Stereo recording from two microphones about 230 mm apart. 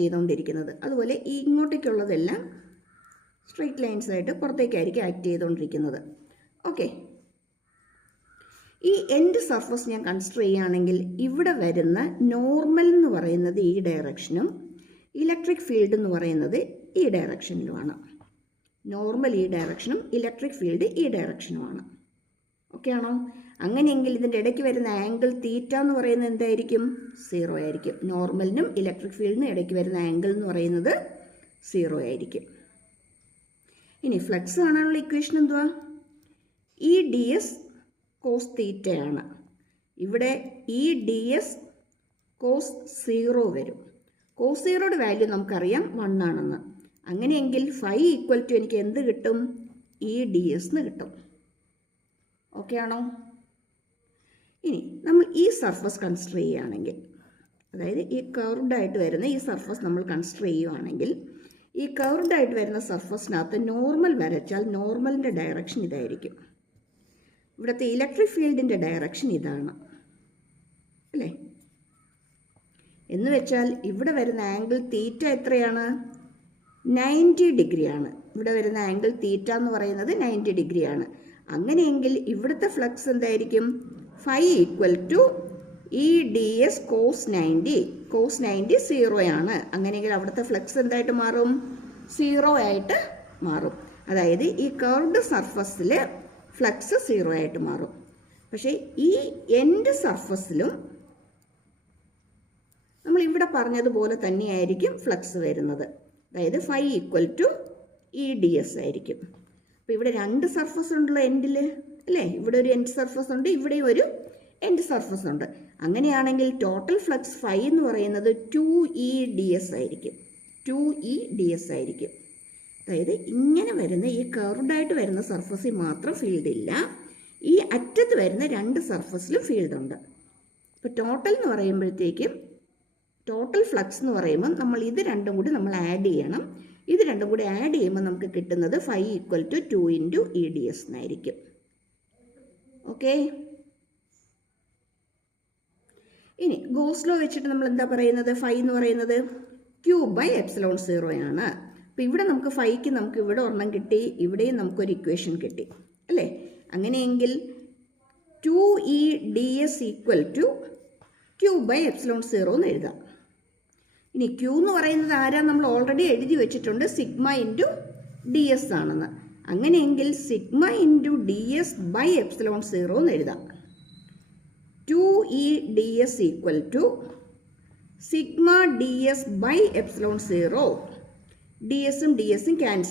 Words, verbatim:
ചെയ്തുകൊണ്ടിരിക്കുന്നത്. അതുപോലെ ഈ ഇങ്ങോട്ടേക്കുള്ളതെല്ലാം സ്ട്രെയിറ്റ് ലൈൻസ് ആയിട്ട് പുറത്തേക്കായിരിക്കും ആക്ട് ചെയ്തുകൊണ്ടിരിക്കുന്നത്. ഓക്കെ, ഈ എൻഡ് സർഫസ് ഞാൻ കൺസിഡർ ചെയ്യുകയാണെങ്കിൽ ഇവിടെ വരുന്ന നോർമൽ എന്ന് പറയുന്നത് ഈ ഡയറക്ഷനും ഇലക്ട്രിക് ഫീൽഡ് എന്ന് പറയുന്നത് ഈ ഡയറക്ഷനിലുമാണ്. നോർമൽ ഈ ഡയറക്ഷനും ഇലക്ട്രിക് ഫീൽഡ് ഈ ഡയറക്ഷനുമാണ്. ഓക്കെ ആണോ? അങ്ങനെയെങ്കിൽ ഇതിൻ്റെ ഇടയ്ക്ക് വരുന്ന ആംഗിൾ തീറ്റ എന്ന് പറയുന്നത് എന്തായിരിക്കും? സീറോ ആയിരിക്കും. നോർമലിനും ഇലക്ട്രിക് ഫീൽഡിനും ഇടയ്ക്ക് വരുന്ന ആംഗിൾ എന്ന് പറയുന്നത് സീറോ ആയിരിക്കും. ഇനി ഫ്ലക്സ് കാണാനുള്ള ഇക്വേഷൻ എന്തുവാ? ഇ ഡി എസ് കോസ് തീറ്റയാണ്. ഇവിടെ E D S cos zero വരും. കോസ് സീറോയുടെ വാല്യൂ നമുക്കറിയാം വൺ ആണെന്ന്. അങ്ങനെയെങ്കിൽ ഫൈ ഈക്വൽ ടു എനിക്ക് എന്ത് കിട്ടും? ഇ ഡി എസ് എന്ന് കിട്ടും. ഓക്കെ ആണോ? ഇനി നമ്മൾ ഈ സർഫസ് കൺസിഡർ ചെയ്യുകയാണെങ്കിൽ, അതായത് ഈ കർവ്ഡായിട്ട് വരുന്ന ഈ സർഫസ് നമ്മൾ കൺസിഡർ ചെയ്യുകയാണെങ്കിൽ, ഈ കർവ്ഡായിട്ട് വരുന്ന സർഫസിനകത്ത് നോർമൽ വരച്ചാൽ നോർമലിൻ്റെ ഡയറക്ഷൻ ഇതായിരിക്കും. ഇവിടുത്തെ ഇലക്ട്രിക് ഫീൽഡിൻ്റെ ഡയറക്ഷൻ ഇതാണ് അല്ലേ? എന്ന് വെച്ചാൽ ഇവിടെ വരുന്ന ആംഗിൾ തീറ്റ എത്രയാണ്? നയൻറ്റി ഡിഗ്രിയാണ്. ഇവിടെ വരുന്ന ആംഗിൾ തീറ്റ എന്ന് പറയുന്നത് നയൻറ്റി ഡിഗ്രിയാണ്. അങ്ങനെയെങ്കിൽ ഇവിടുത്തെ ഫ്ലക്സ് എന്തായിരിക്കും? Phi equal to E D S cos ninety. Cos ninety സീറോയാണ്. അങ്ങനെയെങ്കിൽ അവിടുത്തെ ഫ്ലക്സ് എന്തായിട്ട് മാറും? സീറോ ആയിട്ട് മാറും. അതായത് ഈ കർവ്ഡ് സർഫസിൽ ഫ്ലക്സ് സീറോ ആയിട്ട് മാറും. പക്ഷേ ഈ എൻഡ് സർഫസിലും നമ്മൾ ഇവിടെ പറഞ്ഞതുപോലെ തന്നെയായിരിക്കും ഫ്ലക്സ് വരുന്നത്. അതായത് phi equal to E D S ആയിരിക്കും. അപ്പോൾ ഇവിടെ രണ്ട് സർഫസ് ഉണ്ടല്ലോ എൻഡിൽ അല്ലേ? ഇവിടെ ഒരു എൻഡ് സർഫസ് ഉണ്ട്, ഇവിടെ ഒരു എൻഡ് സർഫസ് ഉണ്ട്. അങ്ങനെയാണെങ്കിൽ ടോട്ടൽ ഫ്ലക്സ് ഫൈ എന്ന് പറയുന്നത് ടു ഇ ഡി എസ് ആയിരിക്കും. ടു ഇ ഡി എസ് ആയിരിക്കും. അതായത് ഇങ്ങനെ വരുന്ന ഈ കർവ്ഡായിട്ട് വരുന്ന സർഫസിൽ മാത്രം ഫീൽഡ് ഇല്ല, ഈ അറ്റത്ത് വരുന്ന രണ്ട് സർഫസിലും ഫീൽഡ് ഉണ്ട്. ഇപ്പോൾ ടോട്ടൽ എന്ന് പറയുമ്പോഴത്തേക്കും ടോട്ടൽ ഫ്ലക്സ് എന്ന് പറയുമ്പോൾ നമ്മൾ ഇത് രണ്ടും കൂടി നമ്മൾ ആഡ് ചെയ്യണം. ഇത് രണ്ടും കൂടി ആഡ് ചെയ്യുമ്പോൾ നമുക്ക് കിട്ടുന്നത് phi equal to two into E D S എന്നായിരിക്കും. ഓക്കെ, ഇനി ഗോസ് ലോ വെച്ചിട്ട് നമ്മൾ എന്താ പറയുന്നത്? ഫൈ എന്ന് പറയുന്നത് ക്യൂ ബൈ എപ്സിലോൺ സീറോ ആണ്. അപ്പോൾ ഇവിടെ നമുക്ക് ഫൈക്ക് നമുക്ക് ഇവിടെ ഒരെണ്ണം കിട്ടി, ഇവിടെയും നമുക്കൊരു ഇക്വേഷൻ കിട്ടി അല്ലേ? അങ്ങനെയെങ്കിൽ to E D S equal to Q by epsilon zero എന്ന് എഴുതാം. ഇനി ക്യൂ എന്ന് പറയുന്നത് ആരാ? നമ്മൾ ഓൾറെഡി എഴുതി വെച്ചിട്ടുണ്ട്, സിഗ്മ ഇൻറ്റു ഡി എസ് ആണെന്ന്. അങ്ങനെയെങ്കിൽ sigma into D S by epsilon zero എന്ന് എഴുതാം. To E D S equal to sigma D S by epsilon zero. D എസും ഡി എസും ക്യാൻസൽ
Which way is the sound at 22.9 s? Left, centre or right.
Left.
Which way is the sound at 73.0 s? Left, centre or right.
Left.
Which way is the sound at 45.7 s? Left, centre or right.
Left.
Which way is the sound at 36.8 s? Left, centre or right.
Left.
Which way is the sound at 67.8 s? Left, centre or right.
Left.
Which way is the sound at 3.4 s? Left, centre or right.
Left.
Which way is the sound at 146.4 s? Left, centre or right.
Left.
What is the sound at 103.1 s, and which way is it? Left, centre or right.
A woman's voice, left.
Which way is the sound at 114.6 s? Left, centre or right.
Left.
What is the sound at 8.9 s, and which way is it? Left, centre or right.
A woman's voice, left.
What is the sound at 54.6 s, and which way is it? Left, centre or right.
A woman's voice, left.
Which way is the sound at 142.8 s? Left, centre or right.
Left.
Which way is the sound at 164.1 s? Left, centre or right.
Left.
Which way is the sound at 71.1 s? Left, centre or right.
Left.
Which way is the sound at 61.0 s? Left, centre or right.
Left.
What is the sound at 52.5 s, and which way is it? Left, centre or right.
A woman's voice, left.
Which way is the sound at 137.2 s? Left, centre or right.
Left.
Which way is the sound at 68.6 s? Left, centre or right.
Left.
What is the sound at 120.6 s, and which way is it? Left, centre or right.
A woman's voice, left.